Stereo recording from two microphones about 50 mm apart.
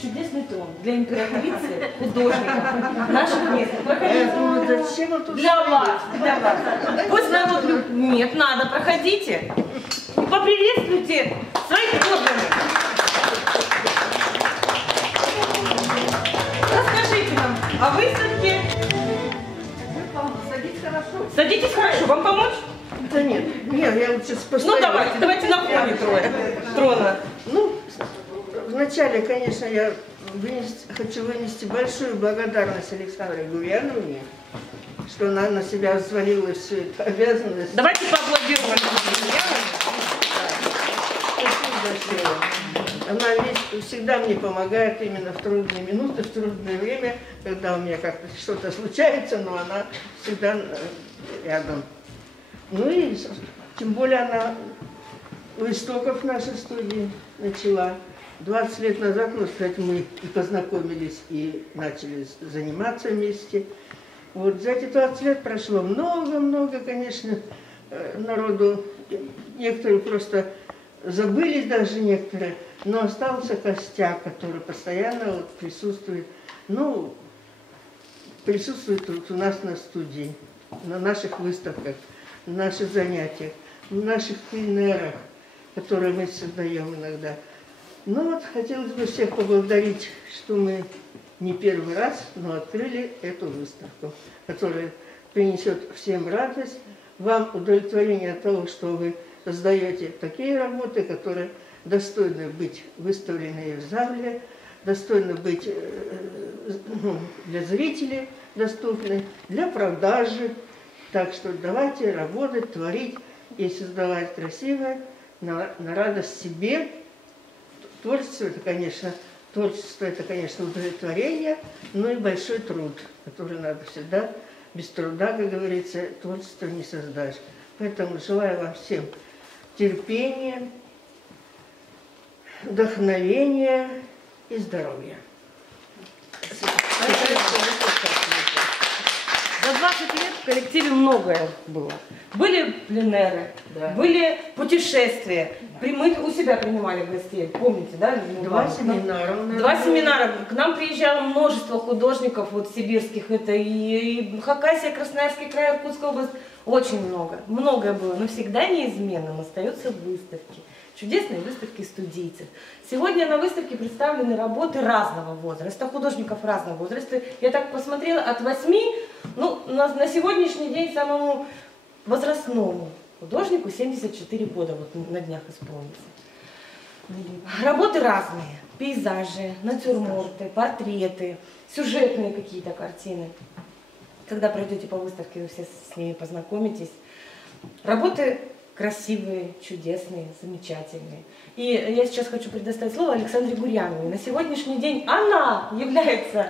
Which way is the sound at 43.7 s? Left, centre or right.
Centre.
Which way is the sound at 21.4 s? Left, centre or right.
Centre.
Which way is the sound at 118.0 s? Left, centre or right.
Centre.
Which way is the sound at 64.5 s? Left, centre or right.
Centre.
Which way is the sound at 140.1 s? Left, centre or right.
Centre.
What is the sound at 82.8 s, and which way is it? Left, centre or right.
Speech, centre.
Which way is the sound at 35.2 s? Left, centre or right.
Centre.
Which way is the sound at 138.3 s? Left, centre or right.
Centre.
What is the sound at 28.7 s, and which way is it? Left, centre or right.
Speech, centre.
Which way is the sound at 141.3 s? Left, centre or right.
Right.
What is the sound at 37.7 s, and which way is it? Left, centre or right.
Speech, centre.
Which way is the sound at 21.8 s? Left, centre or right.
Centre.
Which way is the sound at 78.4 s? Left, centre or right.
Centre.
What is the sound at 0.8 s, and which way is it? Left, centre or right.
A woman's voice, centre.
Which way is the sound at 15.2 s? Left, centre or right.
Centre.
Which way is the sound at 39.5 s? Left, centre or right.
Centre.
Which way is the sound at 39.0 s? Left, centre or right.
Centre.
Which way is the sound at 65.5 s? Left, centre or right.
Centre.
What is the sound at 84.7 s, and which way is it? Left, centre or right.
Speech, centre.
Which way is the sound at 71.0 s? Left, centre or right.
Right.